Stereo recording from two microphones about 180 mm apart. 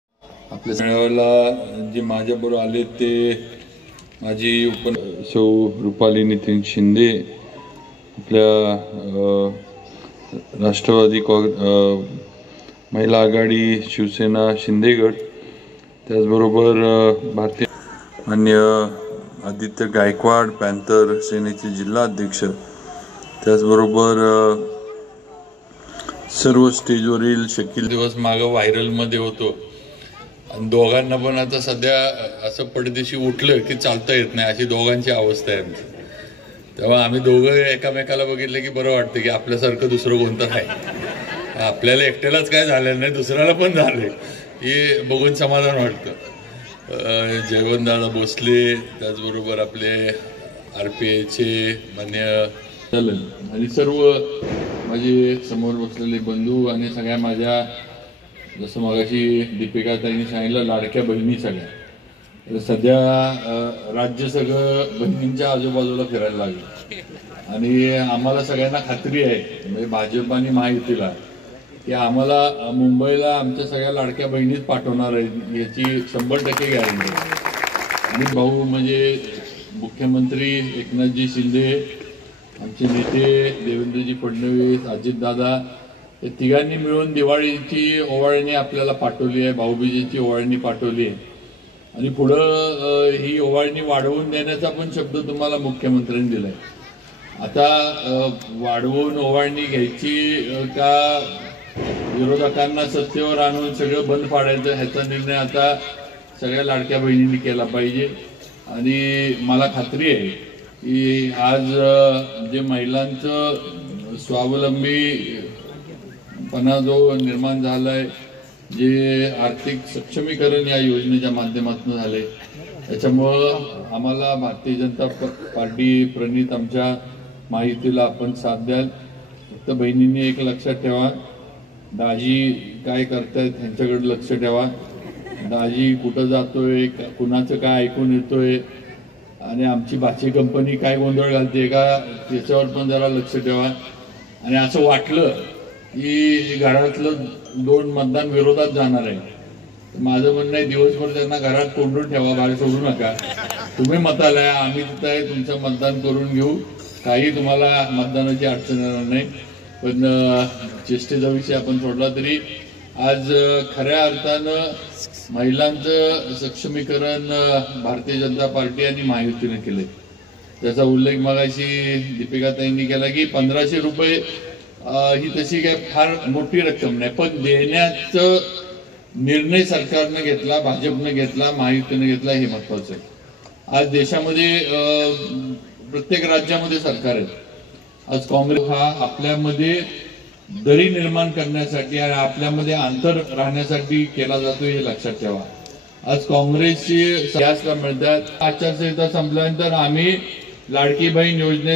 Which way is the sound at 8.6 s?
20° right (ahead or behind).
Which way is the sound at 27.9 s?
60° right (ahead or behind).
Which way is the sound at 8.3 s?
35° right (ahead or behind).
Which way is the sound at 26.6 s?
10° left (ahead or behind).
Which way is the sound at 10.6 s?
20° right (ahead or behind).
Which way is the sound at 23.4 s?
5° left (ahead or behind).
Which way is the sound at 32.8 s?
80° right.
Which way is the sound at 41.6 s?
70° right (ahead or behind).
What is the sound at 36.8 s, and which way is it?
A man's voice, 70° right (ahead or behind).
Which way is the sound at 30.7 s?
60° right (ahead or behind).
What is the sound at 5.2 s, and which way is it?
A man's voice, 50° right (ahead or behind).